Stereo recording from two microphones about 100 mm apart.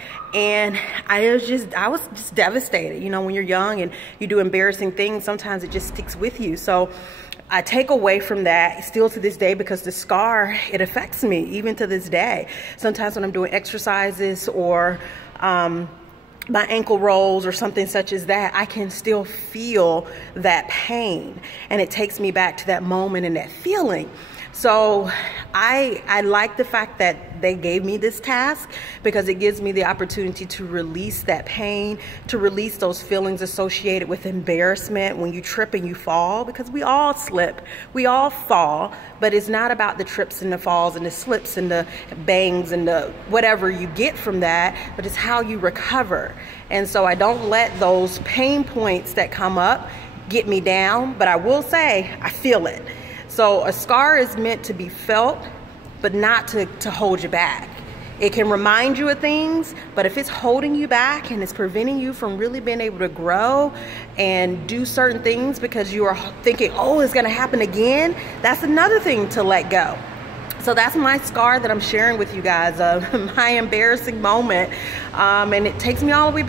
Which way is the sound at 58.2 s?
30° left (ahead or behind).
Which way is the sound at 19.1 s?
30° left (ahead or behind).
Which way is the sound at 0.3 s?
15° left (ahead or behind).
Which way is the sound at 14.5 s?
20° left (ahead or behind).